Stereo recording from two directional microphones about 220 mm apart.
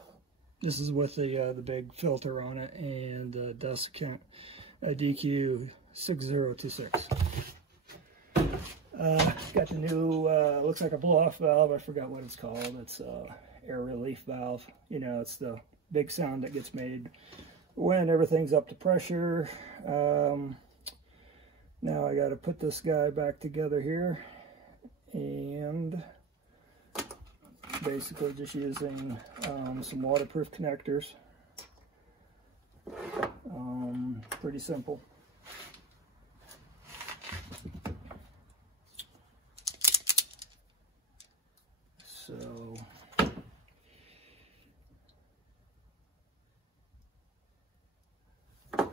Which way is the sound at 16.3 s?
30° right (ahead or behind).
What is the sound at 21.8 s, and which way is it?
Speech, 25° right (ahead or behind).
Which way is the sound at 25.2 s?
30° right (ahead or behind).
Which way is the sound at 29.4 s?
25° right (ahead or behind).